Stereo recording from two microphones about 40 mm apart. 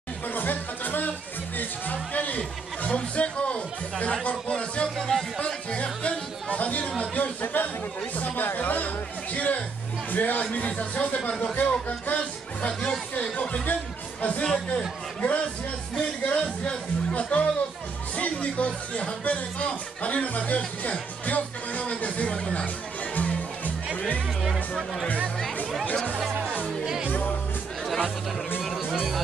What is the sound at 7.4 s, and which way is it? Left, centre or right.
Chatter, left.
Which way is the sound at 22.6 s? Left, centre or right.
Left.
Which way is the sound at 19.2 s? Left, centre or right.
Left.